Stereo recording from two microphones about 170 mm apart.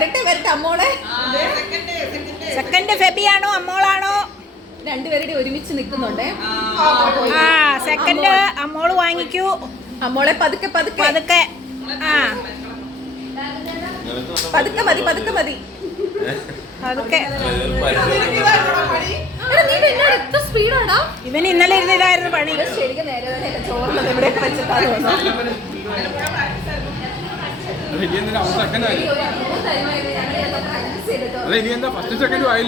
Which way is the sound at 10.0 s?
25° right (ahead or behind).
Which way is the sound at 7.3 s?
Centre (ahead or behind).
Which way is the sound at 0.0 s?
30° right (ahead or behind).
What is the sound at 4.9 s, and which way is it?
A woman's voice, 20° right (ahead or behind).